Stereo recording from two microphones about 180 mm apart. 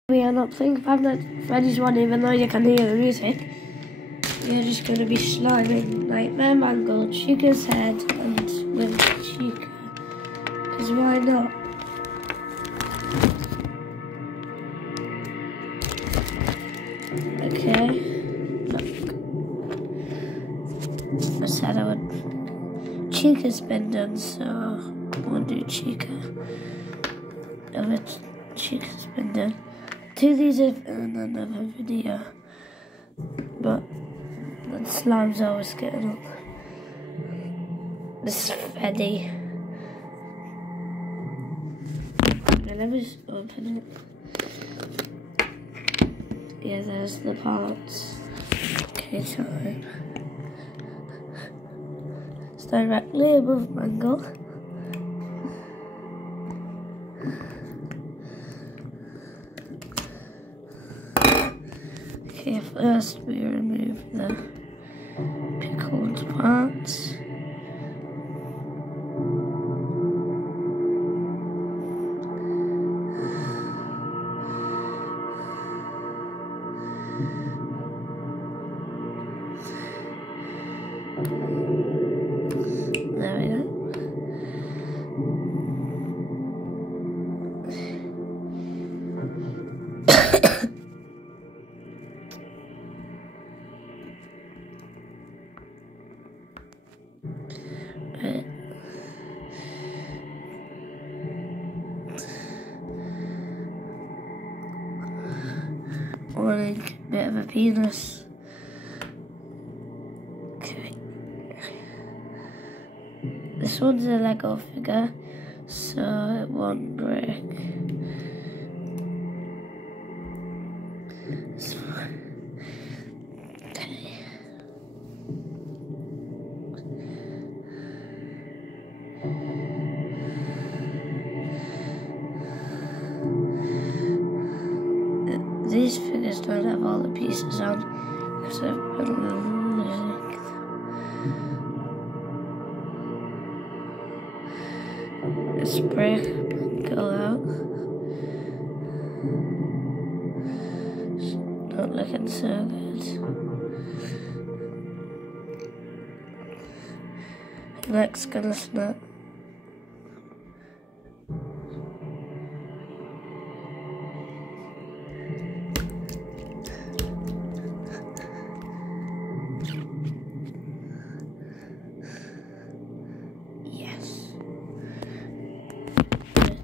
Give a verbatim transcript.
We are not playing Five Nights at Freddy's one, even though you can hear the music. We're just going to be sliming Nightmare Mangle, Chica's head, and with Chica. Because why not? Okay. Look. I said I would. Chica's been done, so I want to do Chica. Oh, it's Chica's been done. Do these in another video, but the slime's always getting up. This is Freddy. Let me just open it. Yeah, there's the parts. Okay, time. It's directly above Mangle. Okay, first we remove the pickled parts. There we go. Right. Warning, bit of a penis. Okay. This one's a Lego figure, so it won't break. It's fine. Okay. These figures don't have all the pieces on because I've put them in. Spray go out. It's not looking so good. Neck's gonna snap.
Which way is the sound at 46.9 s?
25° right (ahead or behind).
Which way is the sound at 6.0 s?
45° right (ahead or behind).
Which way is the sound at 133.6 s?
10° right (ahead or behind).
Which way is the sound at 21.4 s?
15° right (ahead or behind).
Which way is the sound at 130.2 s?
10° right (ahead or behind).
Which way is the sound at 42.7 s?
30° right (ahead or behind).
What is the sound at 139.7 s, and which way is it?
Music, 5° right (ahead or behind).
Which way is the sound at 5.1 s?
45° right (ahead or behind).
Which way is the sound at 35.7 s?
5° left (ahead or behind).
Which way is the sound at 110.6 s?
10° right (ahead or behind).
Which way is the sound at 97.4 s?
10° right (ahead or behind).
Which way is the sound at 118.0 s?
10° right (ahead or behind).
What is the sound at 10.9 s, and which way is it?
Music, 35° right (ahead or behind).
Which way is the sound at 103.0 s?
10° right (ahead or behind).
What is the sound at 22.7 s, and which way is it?
A woman's voice, centre (ahead or behind).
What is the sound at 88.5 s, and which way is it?
Gong, centre (ahead or behind).